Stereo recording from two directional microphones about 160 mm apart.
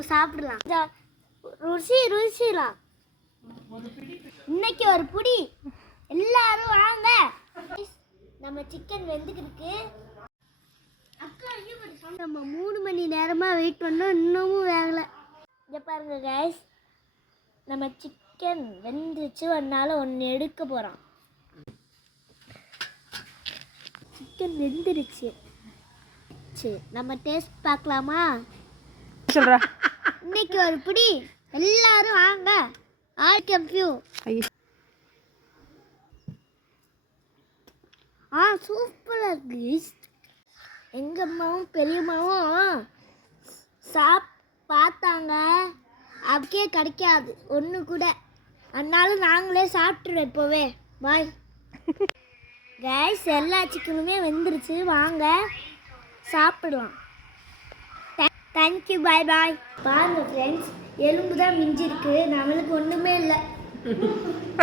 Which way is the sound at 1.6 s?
30° left (ahead or behind).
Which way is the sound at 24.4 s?
15° left (ahead or behind).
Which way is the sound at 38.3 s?
15° left (ahead or behind).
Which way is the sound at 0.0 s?
5° left (ahead or behind).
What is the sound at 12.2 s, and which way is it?
A child's voice, 20° left (ahead or behind).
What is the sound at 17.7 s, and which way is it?
A child's voice, 35° left (ahead or behind).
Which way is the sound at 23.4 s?
35° right (ahead or behind).